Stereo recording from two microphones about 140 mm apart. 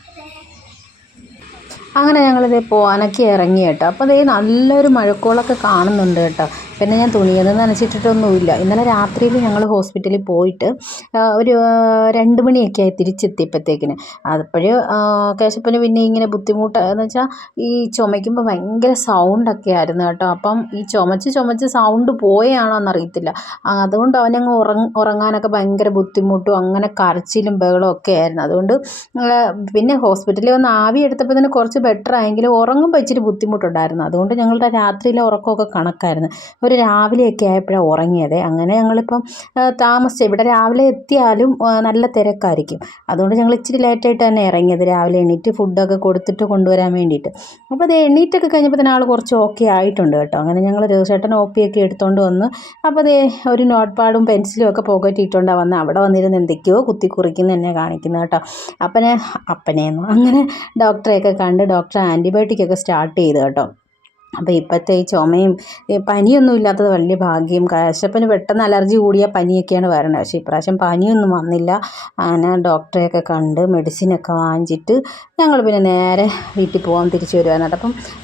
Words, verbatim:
അങ്ങനെ ഞങ്ങളിത് പോകാനൊക്കെ ഇറങ്ങി കേട്ടോ. അപ്പോൾ അതേ നല്ലൊരു മഴക്കോളൊക്കെ കാണുന്നുണ്ട് കേട്ടോ. പിന്നെ ഞാൻ തുണിയൊന്നും നനച്ചിട്ടിട്ടൊന്നുമില്ല. ഇന്നലെ രാത്രിയിൽ ഞങ്ങൾ ഹോസ്പിറ്റലിൽ പോയിട്ട് ഒരു രണ്ട് മണിയൊക്കെ ആയി തിരിച്ചെത്തിയപ്പോഴത്തേക്കിന്. അപ്പോഴ് കേശപ്പന് പിന്നെ ഇങ്ങനെ ബുദ്ധിമുട്ട് എന്ന് വെച്ചാൽ ഈ ചുമയ്ക്കുമ്പോൾ ഭയങ്കര സൗണ്ടൊക്കെ ആയിരുന്നു കേട്ടോ. അപ്പം ഈ ചുമച്ച് ചുമച്ച് സൗണ്ട് പോയാണോ എന്നറിയത്തില്ല. അതുകൊണ്ട് അവനങ്ങ് ഉറങ്ങ ഉറങ്ങാനൊക്കെ ഭയങ്കര ബുദ്ധിമുട്ടും അങ്ങനെ കരച്ചിലും ബഹളവും ഒക്കെ ആയിരുന്നു. അതുകൊണ്ട് പിന്നെ ഹോസ്പിറ്റലിൽ വന്ന് ആവി എടുത്തപ്പോൾ തന്നെ കുറച്ച് ബെറ്റർ ആയെങ്കിലും ഉറങ്ങുമ്പോൾ ഇച്ചിരി ബുദ്ധിമുട്ടുണ്ടായിരുന്നു. അതുകൊണ്ട് ഞങ്ങളുടെ രാത്രിയിലെ ഉറക്കമൊക്കെ കണക്കായിരുന്നു. ഒരു രാവിലെയൊക്കെ ആയപ്പോഴാണ് ഉറങ്ങിയത്. അങ്ങനെ ഞങ്ങളിപ്പം താമസിച്ചു. ഇവിടെ രാവിലെ എത്തിയാലും നല്ല തിരക്കായിരിക്കും. അതുകൊണ്ട് ഞങ്ങൾ ഇച്ചിരി ലേറ്റായിട്ട് തന്നെ ഇറങ്ങിയത്. രാവിലെ എണീറ്റ് ഫുഡൊക്കെ കൊടുത്തിട്ട് കൊണ്ടുവരാൻ വേണ്ടിയിട്ട്. അപ്പോൾ അത് എണീറ്റൊക്കെ കഴിഞ്ഞപ്പോൾ തന്നെ ആൾ കുറച്ച് ഓക്കെ ആയിട്ടുണ്ട് കേട്ടോ. അങ്ങനെ ഞങ്ങൾ രഘുചേട്ടൻ ഓപ്പിയൊക്കെ എടുത്തുകൊണ്ട് വന്ന് അപ്പോൾ അതേ ഒരു നോട്ട് പാഡും പെൻസിലും ഒക്കെ പോക്കറ്റിട്ടുകൊണ്ടാണ് വന്ന് അവിടെ വന്നിരുന്ന് എന്തൊക്കെയോ കുത്തി കുറിക്കുന്ന എന്നെ കാണിക്കുന്നത് കേട്ടോ. അപ്പനെ അപ്പനെയെന്നു അങ്ങനെ ഡോക്ടറെയൊക്കെ കണ്ട് ഡോക്ടർ ആൻറ്റിബയോട്ടിക്കൊക്കെ സ്റ്റാർട്ട് ചെയ്തു കേട്ടോ. അപ്പോൾ ഇപ്പോഴത്തെ ഈ ചുമയും പനിയൊന്നും ഇല്ലാത്തത് വലിയ ഭാഗ്യം. കേശപ്പന് പെട്ടെന്ന് അലർജി കൂടിയ പനിയൊക്കെയാണ് വരണത്. പക്ഷേ ഇപ്രാവശ്യം പനിയൊന്നും വന്നില്ല. അങ്ങനെ ഡോക്ടറെയൊക്കെ കണ്ട് മെഡിസിനൊക്കെ വാങ്ങിച്ചിട്ട് ഞങ്ങൾ പിന്നെ നേരെ വീട്ടിൽ പോകാൻ തിരിച്ചു വരുവാനായിട്ട്. അപ്പം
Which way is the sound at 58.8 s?
25° left (ahead or behind).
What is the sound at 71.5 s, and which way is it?
Speech, 25° left (ahead or behind).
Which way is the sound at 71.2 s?
5° left (ahead or behind).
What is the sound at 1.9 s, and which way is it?
Speech, 20° left (ahead or behind).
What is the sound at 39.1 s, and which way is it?
A woman's voice, 25° left (ahead or behind).